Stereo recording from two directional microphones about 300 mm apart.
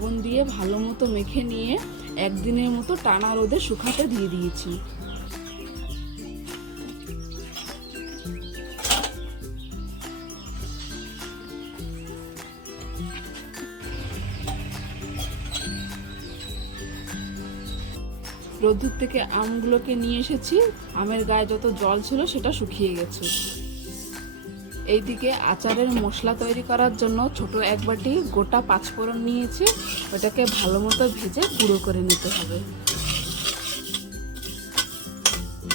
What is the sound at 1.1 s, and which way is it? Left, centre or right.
Speech, right.